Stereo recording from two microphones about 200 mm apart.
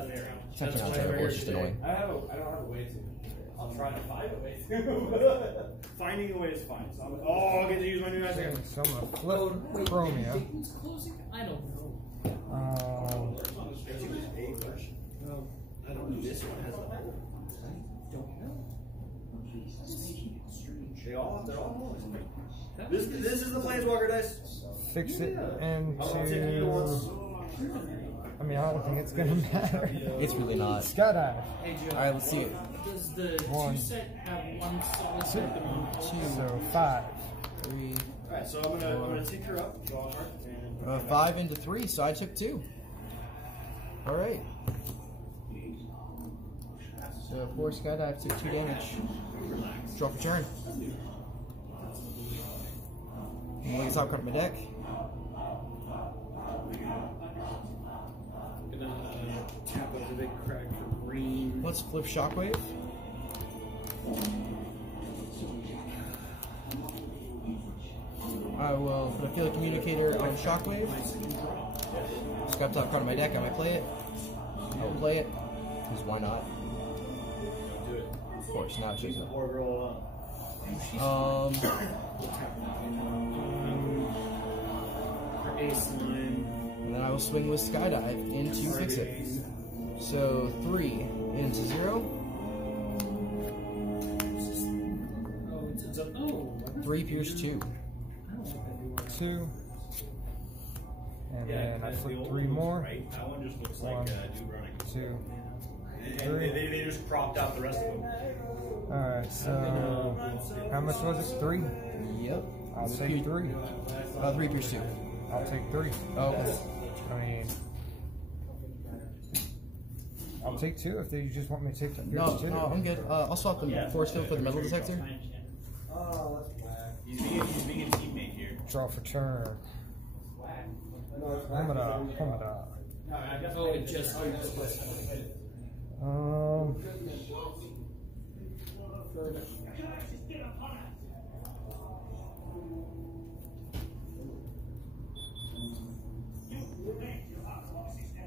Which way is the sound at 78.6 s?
30° left (ahead or behind).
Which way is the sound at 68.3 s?
30° left (ahead or behind).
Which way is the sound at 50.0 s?
35° left (ahead or behind).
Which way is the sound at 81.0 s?
30° left (ahead or behind).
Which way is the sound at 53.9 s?
30° left (ahead or behind).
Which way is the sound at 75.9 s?
35° left (ahead or behind).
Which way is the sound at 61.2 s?
30° left (ahead or behind).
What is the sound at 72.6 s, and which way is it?
Speech, 35° left (ahead or behind).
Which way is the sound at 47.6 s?
25° left (ahead or behind).